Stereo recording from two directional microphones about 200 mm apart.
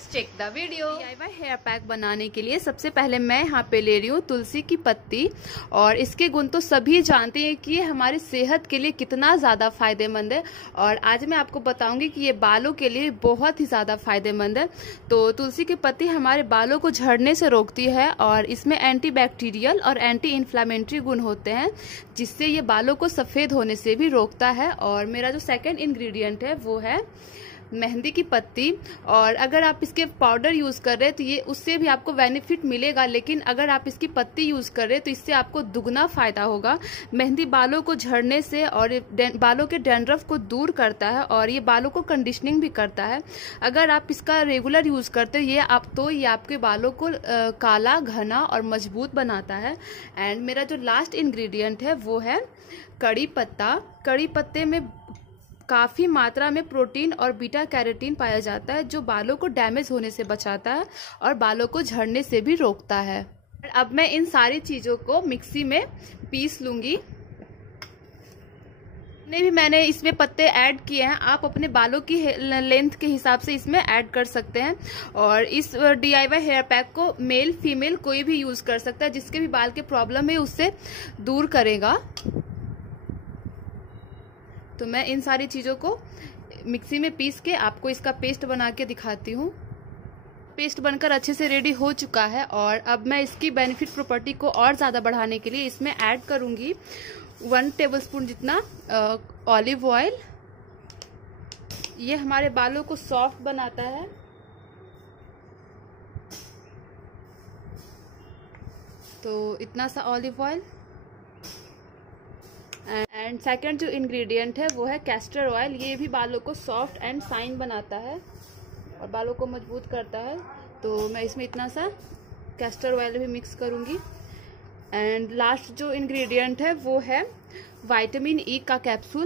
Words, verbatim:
Check the video. DIY hair pack बनाने के लिए सबसे पहले मैं यहाँ पे ले रही हूँ तुलसी की पत्ती, और इसके गुण तो सभी जानते हैं कि ये हमारी सेहत के लिए कितना ज़्यादा फायदेमंद है, और आज मैं आपको बताऊंगी कि ये बालों के लिए बहुत ही ज़्यादा फायदेमंद है। तो तुलसी की पत्ती हमारे बालों को झड़ने से रोकती है, और इसमें एंटीबैक्टीरियल और एंटी इन्फ्लामेटरी गुण होते हैं, जिससे ये बालों को सफ़ेद होने से भी रोकता है। और मेरा जो सेकेंड इंग्रेडिएंट है वो है मेहंदी की पत्ती, और अगर आप इसके पाउडर यूज़ कर रहे हैं तो ये उससे भी आपको बेनिफिट मिलेगा, लेकिन अगर आप इसकी पत्ती यूज़ कर रहे हैं तो इससे आपको दुगना फ़ायदा होगा। मेहंदी बालों को झड़ने से और बालों के डैंड्रफ को दूर करता है, और ये बालों को कंडीशनिंग भी करता है। अगर आप इसका रेगुलर यूज़ करते हो ये आप तो ये आपके बालों को आ, काला, घना और मजबूत बनाता है। एंड मेरा जो लास्ट इंग्रेडिएंट है वो है कड़ी पत्ता। कड़ी पत्ते में काफ़ी मात्रा में प्रोटीन और बीटा कैरोटीन पाया जाता है, जो बालों को डैमेज होने से बचाता है और बालों को झड़ने से भी रोकता है। अब मैं इन सारी चीज़ों को मिक्सी में पीस लूँगी। जितने भी मैंने इसमें पत्ते ऐड किए हैं आप अपने बालों की लेंथ के हिसाब से इसमें ऐड कर सकते हैं। और इस डीआईवाई हेयर पैक को मेल फीमेल कोई भी यूज़ कर सकता है, जिसके भी बाल के प्रॉब्लम है उससे दूर करेगा। तो मैं इन सारी चीज़ों को मिक्सी में पीस के आपको इसका पेस्ट बना के दिखाती हूँ। पेस्ट बनकर अच्छे से रेडी हो चुका है, और अब मैं इसकी बेनिफिट प्रॉपर्टी को और ज़्यादा बढ़ाने के लिए इसमें ऐड करूँगी वन टेबलस्पून जितना ऑलिव ऑयल। ये हमारे बालों को सॉफ्ट बनाता है। तो इतना सा ऑलिव ऑयल। एंड सेकेंड जो इंग्रेडिएंट है वो है कैस्टर ऑयल। ये भी बालों को सॉफ्ट एंड शाइन बनाता है और बालों को मजबूत करता है। तो मैं इसमें इतना सा कैस्टर ऑयल भी मिक्स करूँगी। एंड लास्ट जो इंग्रेडिएंट है वो है विटामिन ई का कैप्सूल।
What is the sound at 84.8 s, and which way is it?
A woman's voice, 45° left (ahead or behind).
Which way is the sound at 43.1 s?
50° left (ahead or behind).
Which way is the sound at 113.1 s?
40° right (ahead or behind).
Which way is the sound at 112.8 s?
55° right (ahead or behind).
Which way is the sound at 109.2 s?
45° right (ahead or behind).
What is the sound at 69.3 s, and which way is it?
A woman's voice, 50° left (ahead or behind).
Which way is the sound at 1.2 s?
50° left (ahead or behind).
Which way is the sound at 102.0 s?
50° right (ahead or behind).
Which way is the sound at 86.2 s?
45° left (ahead or behind).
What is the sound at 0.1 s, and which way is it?
A woman's voice, centre (ahead or behind).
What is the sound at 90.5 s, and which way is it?
A woman's voice, 45° right (ahead or behind).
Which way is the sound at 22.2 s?
45° left (ahead or behind).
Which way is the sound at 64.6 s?
45° left (ahead or behind).